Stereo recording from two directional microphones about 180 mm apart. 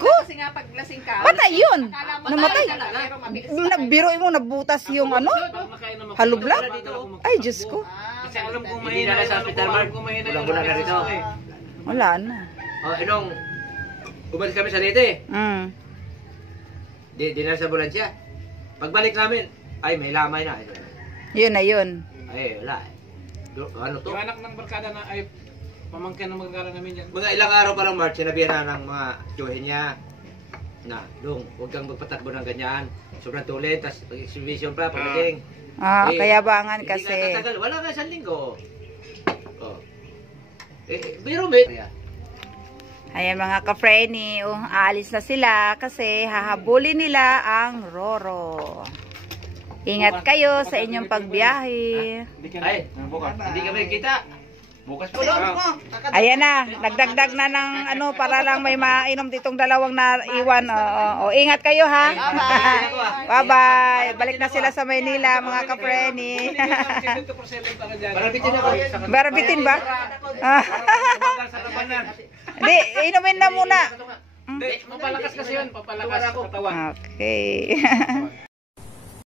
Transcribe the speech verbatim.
Ko? Kasi nga pag lasing ka. Patay yun. Namatay. Biroin mo, nabutas yung ano? Halubla? Ay, Diyos ko. Kasi alam kong mahina na sa hospital, Mark. Bulang-bulang na rito. Wala na. O, inong, umalis kami sa Leyte. Mm. Di, di na sa ambulansya. Pagbalik namin, ay, may lamay na. Yun na yun. Ay, wala. Ano to? Yung anak ng barkada na, ay, pamangkin ng barkada namin yan. Mga ilang araw pa lang, Mark, sinabihan na ng mga tiyuhin niya na, Dong, huwag kang magpatakbo ng ganyan. Sobrang tulid, tas exhibition pa, pagdating. Ah, eh, kaya bangan kasi. Ka tatagal. Wala nga isang linggo. Oh. Eh, pero may. Ayan mga ka-Frenny, oh, aalis na sila kasi hahabulin nila ang Roro. Ingat kayo sa inyong pagbiyahe. Ay, bukas. Hindi kami kita. Bukas po. Ayan na, nagdagdag na ng ano para lang may mainom ditong dalawang na iwan. O, o, o ingat kayo ha. Bye bye. Balik na sila sa Maynila mga ka-Frenny. Barabitin ba? Hindi, inumin na muna. Papalakas kasi yun, papalakas katawan. Okay.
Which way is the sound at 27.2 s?
20° right (ahead or behind).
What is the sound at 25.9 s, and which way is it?
A man's voice, 5° right (ahead or behind).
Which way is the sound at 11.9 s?
25° right (ahead or behind).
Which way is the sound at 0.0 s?
20° right (ahead or behind).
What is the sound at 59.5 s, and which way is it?
A man's voice, 5° right (ahead or behind).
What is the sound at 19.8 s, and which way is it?
A man's voice, 20° right (ahead or behind).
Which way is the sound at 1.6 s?
25° right (ahead or behind).